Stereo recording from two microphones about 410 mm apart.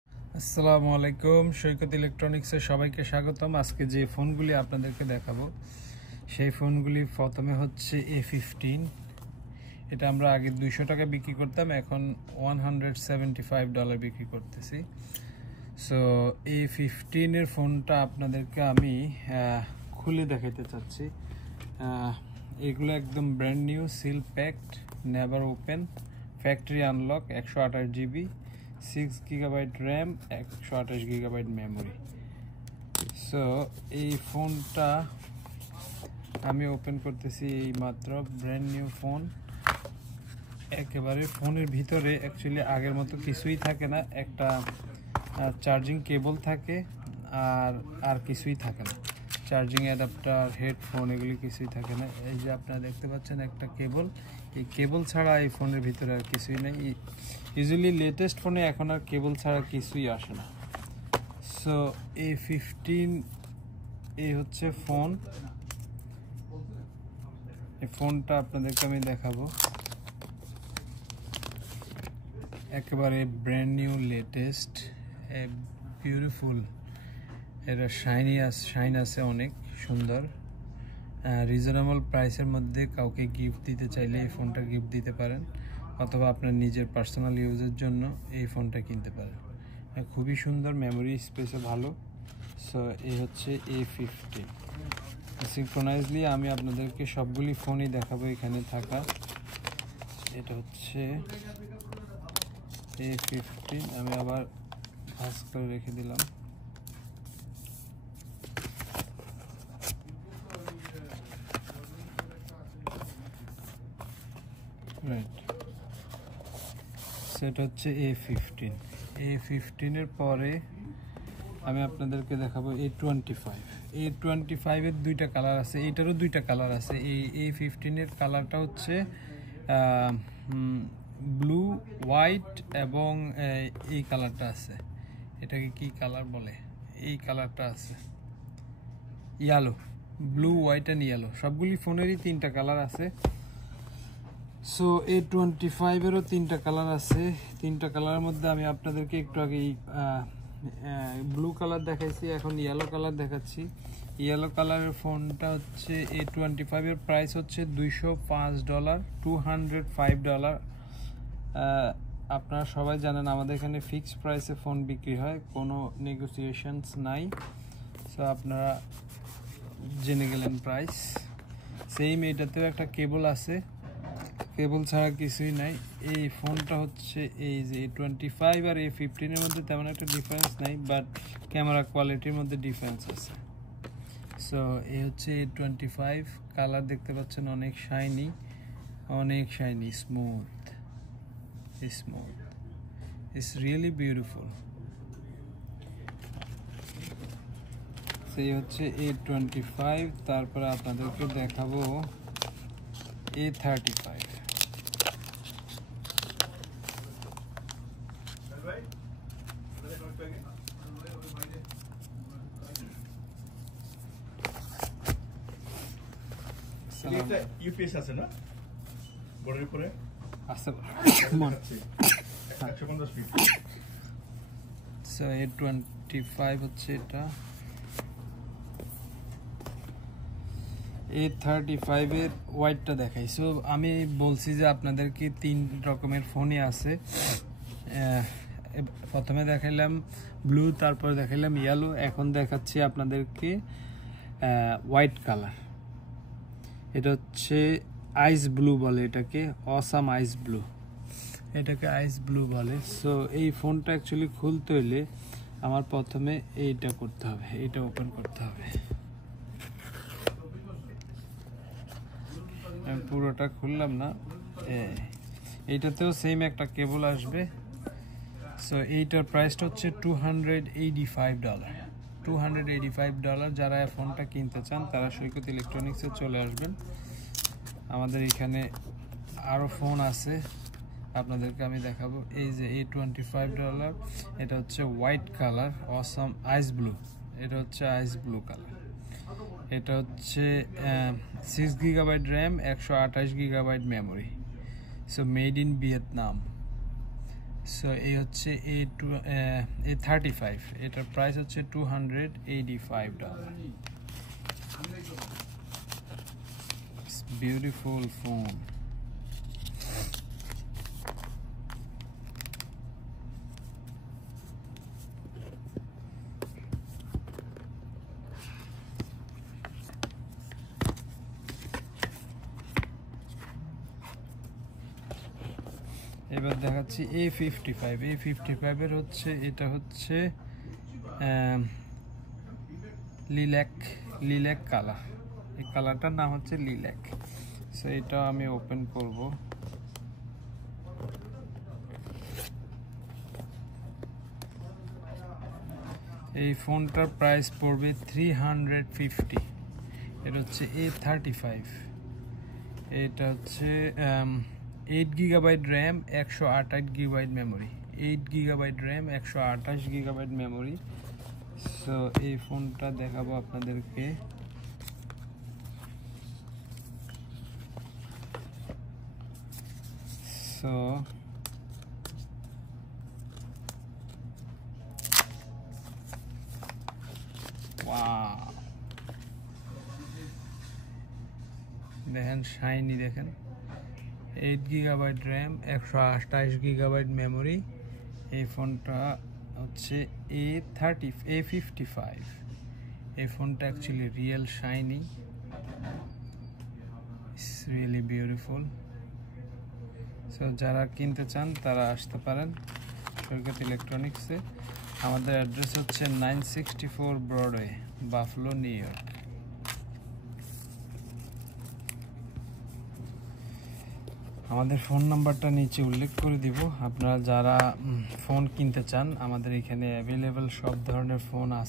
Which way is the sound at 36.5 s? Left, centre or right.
Right.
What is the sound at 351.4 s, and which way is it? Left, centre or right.
Vehicle, right.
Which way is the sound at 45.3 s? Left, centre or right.
Centre.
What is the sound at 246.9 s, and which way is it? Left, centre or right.
Speech, centre.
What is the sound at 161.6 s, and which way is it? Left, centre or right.
A man's voice, centre.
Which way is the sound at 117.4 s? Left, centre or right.
Centre.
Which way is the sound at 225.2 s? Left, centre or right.
Right.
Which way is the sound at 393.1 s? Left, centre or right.
Right.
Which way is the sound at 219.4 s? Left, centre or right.
Centre.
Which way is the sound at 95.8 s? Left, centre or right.
Centre.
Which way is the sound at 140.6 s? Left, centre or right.
Right.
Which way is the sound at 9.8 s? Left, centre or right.
Right.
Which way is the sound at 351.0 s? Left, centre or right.
Right.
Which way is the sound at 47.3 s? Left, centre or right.
Right.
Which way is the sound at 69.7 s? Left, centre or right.
Centre.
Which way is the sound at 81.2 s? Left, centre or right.
Right.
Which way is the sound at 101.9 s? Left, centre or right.
Centre.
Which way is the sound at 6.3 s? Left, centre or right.
Right.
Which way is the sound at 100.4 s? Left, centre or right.
Centre.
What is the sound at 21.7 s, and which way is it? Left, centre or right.
Speech, centre.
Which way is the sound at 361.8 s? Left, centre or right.
Centre.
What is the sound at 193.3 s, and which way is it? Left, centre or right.
Speech, right.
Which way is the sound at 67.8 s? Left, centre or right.
Centre.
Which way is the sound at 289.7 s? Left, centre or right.
Right.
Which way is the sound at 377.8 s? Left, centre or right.
Centre.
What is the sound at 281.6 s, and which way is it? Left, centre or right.
Speech, right.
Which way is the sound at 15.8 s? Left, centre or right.
Right.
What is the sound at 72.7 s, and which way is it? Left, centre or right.
Speech, right.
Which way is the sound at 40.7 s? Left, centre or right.
Centre.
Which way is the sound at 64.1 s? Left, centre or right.
Centre.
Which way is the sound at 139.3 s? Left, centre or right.
Right.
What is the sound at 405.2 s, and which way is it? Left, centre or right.
Speech, right.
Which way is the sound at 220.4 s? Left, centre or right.
Centre.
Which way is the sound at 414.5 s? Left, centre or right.
Centre.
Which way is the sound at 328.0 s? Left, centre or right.
Right.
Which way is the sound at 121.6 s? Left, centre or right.
Centre.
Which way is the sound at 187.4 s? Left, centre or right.
Right.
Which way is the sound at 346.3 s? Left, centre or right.
Right.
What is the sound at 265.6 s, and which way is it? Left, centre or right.
Speech, centre.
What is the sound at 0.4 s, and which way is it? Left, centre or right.
Speech, right.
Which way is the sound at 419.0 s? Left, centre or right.
Centre.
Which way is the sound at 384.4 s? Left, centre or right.
Right.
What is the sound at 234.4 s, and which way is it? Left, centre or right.
Speech, right.